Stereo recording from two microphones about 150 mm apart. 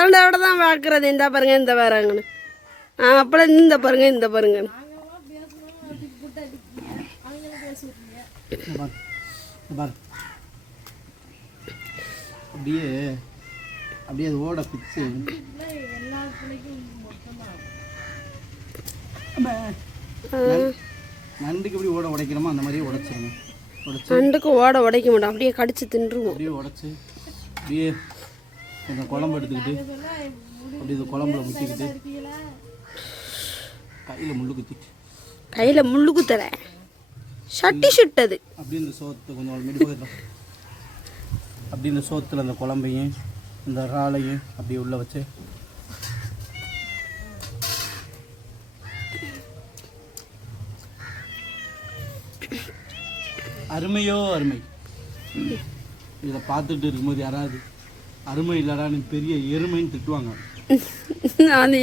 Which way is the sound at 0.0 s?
Centre (ahead or behind).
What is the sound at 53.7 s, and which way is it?
Speech, centre (ahead or behind).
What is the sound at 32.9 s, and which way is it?
Snort, centre (ahead or behind).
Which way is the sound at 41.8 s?
10° right (ahead or behind).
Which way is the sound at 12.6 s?
Centre (ahead or behind).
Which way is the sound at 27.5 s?
Centre (ahead or behind).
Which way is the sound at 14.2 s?
5° right (ahead or behind).